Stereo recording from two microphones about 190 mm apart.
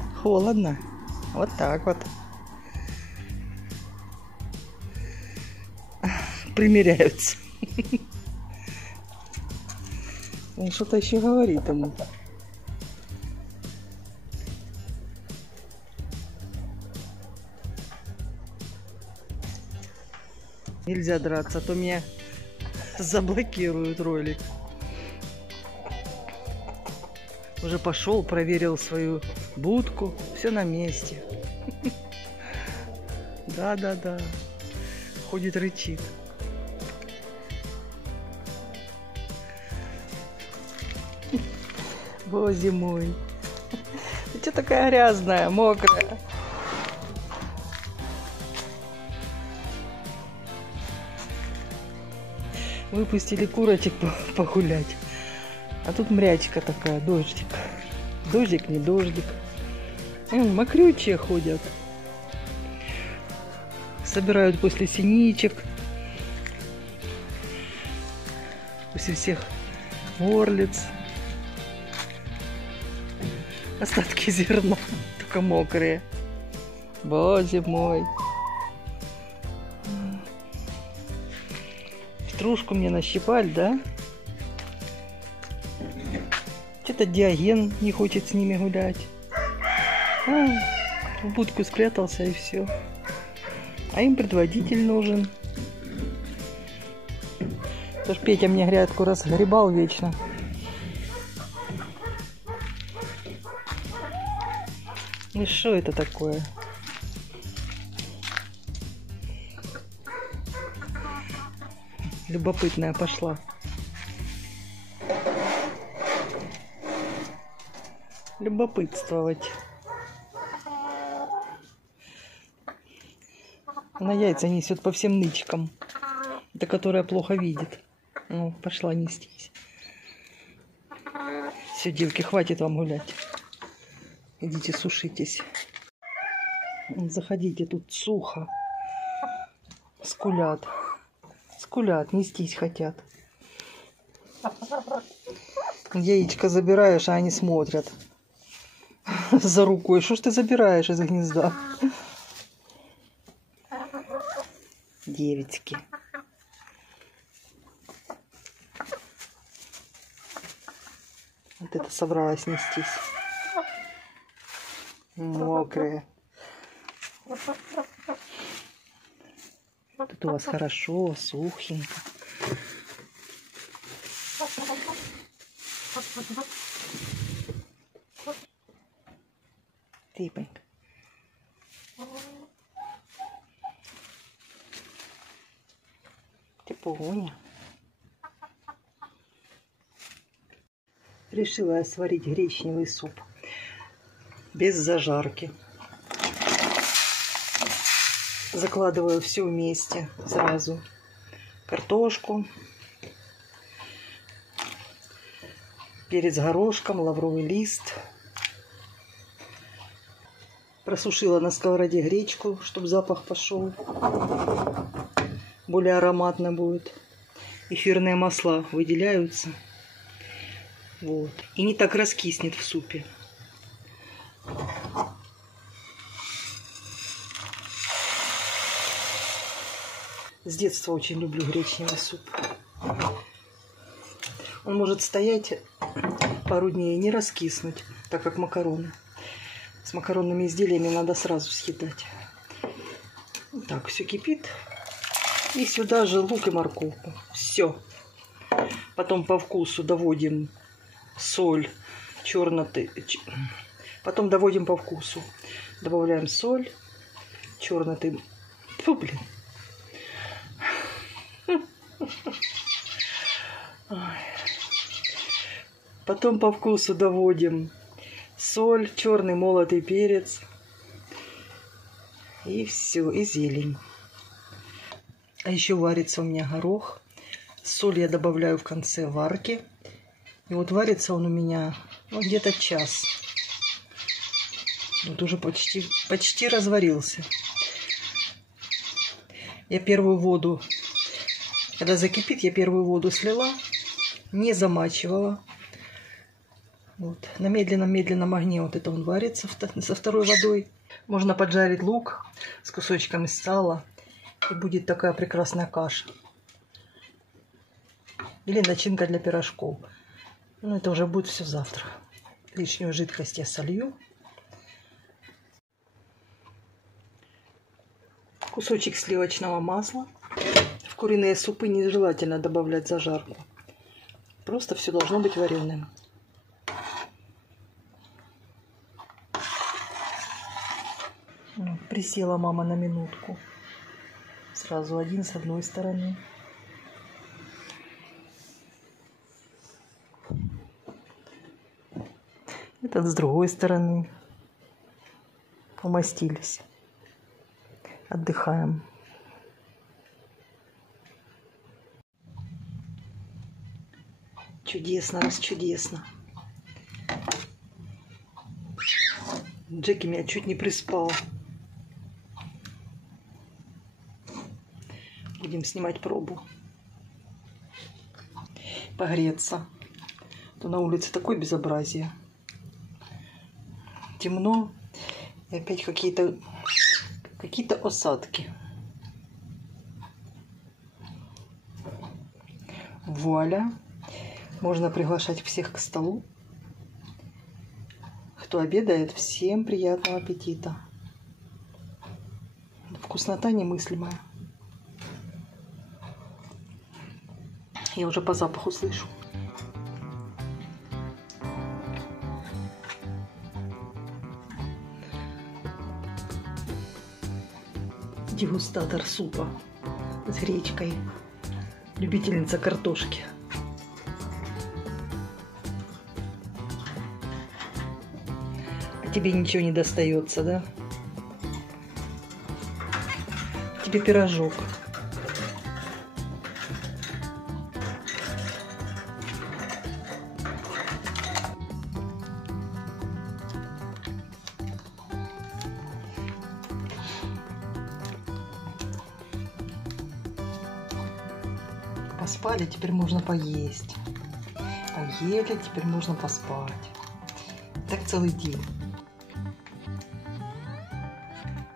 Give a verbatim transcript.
Холодно. Вот так вот. Примеряются. Он что-то еще говорит ему. Нельзя драться, а то меня заблокируют ролик. Уже пошел, проверил свою будку. Все на месте. Да-да-да. Ходит, рычит. Боже мой. Ты что такая грязная, мокрая? Выпустили курочек погулять. А тут мрячка такая, дождик. Дождик, не дождик. Вон, мокрючие ходят. Собирают после синичек. После всех горлиц. Остатки зерна, только мокрые. Боже мой. Петрушку мне нащипали, да? Что-то Диоген не хочет с ними гулять. А, в будку спрятался и все. А им предводитель нужен. Потому что Петя мне грядку разгребал вечно. И что это такое? Любопытная пошла. Любопытствовать. Она яйца несет по всем нычкам. Это которая плохо видит. Ну, пошла нестись. Все, девки, хватит вам гулять. Идите сушитесь. Заходите, тут сухо. Скулят. Скулят, нестись хотят. Яичко забираешь, а они смотрят. За рукой. Что ж ты забираешь из гнезда? Девочки. Вот это собралась нестись. Мокрые. Тут у вас хорошо, сухенько. Типонька. Типоня. Решила я сварить гречневый суп. Без зажарки. Закладываю все вместе сразу. Картошку, перец горошком, лавровый лист. Просушила на сковороде гречку, чтобы запах пошел. Более ароматно будет. Эфирные масла выделяются. Вот. И не так раскиснет в супе. С детства очень люблю гречневый суп. Он может стоять пару дней и не раскиснуть, так как макароны. С макаронными изделиями надо сразу съедать. Так, все кипит. И сюда же лук и морковку. Все. Потом по вкусу доводим соль, черноты. Потом доводим по вкусу. Добавляем соль, черноты. Фу, блин. Потом по вкусу доводим соль, черный молотый перец. И все, и зелень. А еще варится у меня горох. Соль я добавляю в конце варки. И вот варится он у меня ну, где-то час. Вот уже почти, почти разварился. Я первую воду, когда закипит, я первую воду слила, не замачивала. Вот. На медленном-медленном огне вот это он варится со второй водой. Можно поджарить лук с кусочками сала. И будет такая прекрасная каша. Или начинка для пирожков. Ну, это уже будет все завтра. Лишнюю жидкость я солью. Кусочек сливочного масла. В куриные супы нежелательно добавлять зажарку. Просто все должно быть вареным. Присела мама на минутку. Сразу один с одной стороны. Этот с другой стороны. Умастились. Отдыхаем. Чудесно, расчудесно. Джеки меня чуть не приспал. Будем снимать пробу. Погреться. То на улице такое безобразие. Темно. И опять какие-то какие-то осадки. Вуаля. Можно приглашать всех к столу. Кто обедает, всем приятного аппетита. Вкуснота немыслимая. Я уже по запаху слышу. Дегустатор супа с гречкой. Любительница картошки. А тебе ничего не достается, да? Тебе пирожок. Поспали, теперь можно поесть. Поели, теперь можно поспать. Так целый день.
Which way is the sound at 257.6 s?
Centre (ahead or behind).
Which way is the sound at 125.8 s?
25° right (ahead or behind).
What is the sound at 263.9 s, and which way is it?
Speech, 5° left (ahead or behind).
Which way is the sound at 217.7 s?
10° left (ahead or behind).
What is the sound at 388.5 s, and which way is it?
Speech, 5° left (ahead or behind).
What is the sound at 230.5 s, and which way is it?
Speech, 15° left (ahead or behind).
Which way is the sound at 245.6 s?
5° left (ahead or behind).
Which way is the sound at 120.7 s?
40° left (ahead or behind).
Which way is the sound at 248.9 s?
Centre (ahead or behind).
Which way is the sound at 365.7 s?
Centre (ahead or behind).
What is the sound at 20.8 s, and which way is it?
Speech, centre (ahead or behind).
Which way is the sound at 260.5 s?
5° left (ahead or behind).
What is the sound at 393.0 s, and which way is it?
Speech, centre (ahead or behind).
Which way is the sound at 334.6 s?
15° left (ahead or behind).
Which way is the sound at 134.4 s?
15° right (ahead or behind).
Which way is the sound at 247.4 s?
5° left (ahead or behind).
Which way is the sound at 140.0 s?
5° left (ahead or behind).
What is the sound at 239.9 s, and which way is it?
Speech, centre (ahead or behind).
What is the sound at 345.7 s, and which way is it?
Speech, 10° left (ahead or behind).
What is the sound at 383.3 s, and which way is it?
Speech, centre (ahead or behind).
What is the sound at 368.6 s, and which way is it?
Speech, 5° left (ahead or behind).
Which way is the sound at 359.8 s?
5° left (ahead or behind).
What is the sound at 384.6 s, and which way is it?
Speech, 5° left (ahead or behind).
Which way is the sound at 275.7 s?
5° left (ahead or behind).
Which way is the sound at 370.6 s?
10° left (ahead or behind).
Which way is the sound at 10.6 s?
15° left (ahead or behind).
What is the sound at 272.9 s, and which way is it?
Speech, 5° left (ahead or behind).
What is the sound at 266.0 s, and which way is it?
Speech, 5° left (ahead or behind).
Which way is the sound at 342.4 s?
5° left (ahead or behind).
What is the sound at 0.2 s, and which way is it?
Speech, centre (ahead or behind).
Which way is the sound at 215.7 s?
15° left (ahead or behind).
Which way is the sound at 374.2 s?
5° left (ahead or behind).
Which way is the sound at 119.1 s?
Centre (ahead or behind).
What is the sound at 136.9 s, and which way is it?
Speech, 5° left (ahead or behind).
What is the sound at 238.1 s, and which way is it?
Speech, 5° left (ahead or behind).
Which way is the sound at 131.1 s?
Centre (ahead or behind).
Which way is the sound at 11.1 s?
Centre (ahead or behind).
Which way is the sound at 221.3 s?
5° left (ahead or behind).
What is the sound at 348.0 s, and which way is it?
Speech, 10° left (ahead or behind).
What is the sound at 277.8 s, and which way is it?
Speech, 5° left (ahead or behind).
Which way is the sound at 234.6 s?
15° left (ahead or behind).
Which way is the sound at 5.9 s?
Centre (ahead or behind).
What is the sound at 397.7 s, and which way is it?
Speech, 5° left (ahead or behind).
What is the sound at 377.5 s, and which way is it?
Speech, 10° left (ahead or behind).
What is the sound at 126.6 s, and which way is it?
Speech, centre (ahead or behind).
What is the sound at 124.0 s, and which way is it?
Speech, centre (ahead or behind).